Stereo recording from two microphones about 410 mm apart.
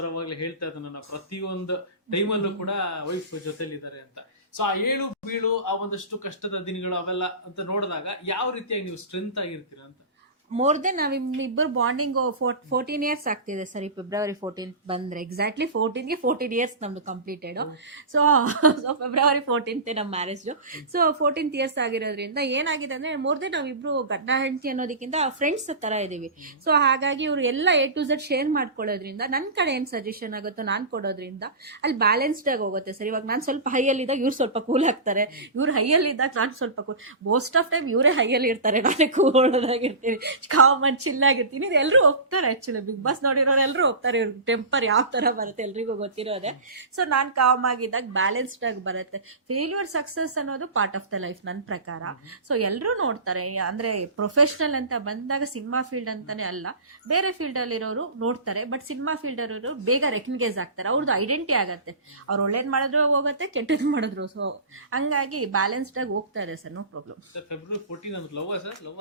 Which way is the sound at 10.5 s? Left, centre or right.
Centre.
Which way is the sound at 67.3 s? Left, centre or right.
Left.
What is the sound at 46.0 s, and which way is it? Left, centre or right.
Speech, centre.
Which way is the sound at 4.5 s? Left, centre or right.
Left.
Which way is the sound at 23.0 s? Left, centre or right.
Right.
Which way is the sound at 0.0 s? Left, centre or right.
Left.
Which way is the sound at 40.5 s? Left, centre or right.
Right.